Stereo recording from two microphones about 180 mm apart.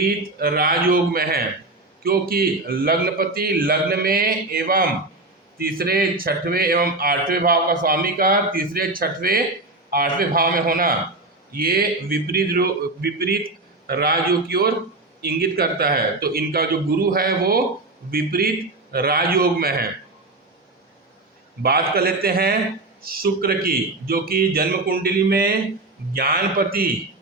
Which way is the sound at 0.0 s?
55° right (ahead or behind).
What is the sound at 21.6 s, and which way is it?
A man's voice, 60° right (ahead or behind).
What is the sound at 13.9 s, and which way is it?
A man's voice, 60° right (ahead or behind).